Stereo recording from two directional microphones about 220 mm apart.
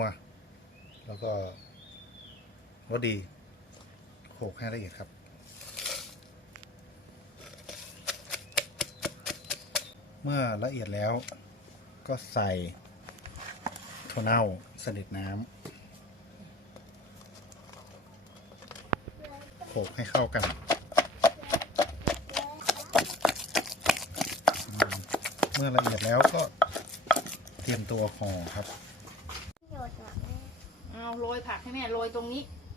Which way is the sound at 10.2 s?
55° left (ahead or behind).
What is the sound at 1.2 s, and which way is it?
Speech, 55° left (ahead or behind).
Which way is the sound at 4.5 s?
50° left (ahead or behind).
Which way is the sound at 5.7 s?
Centre (ahead or behind).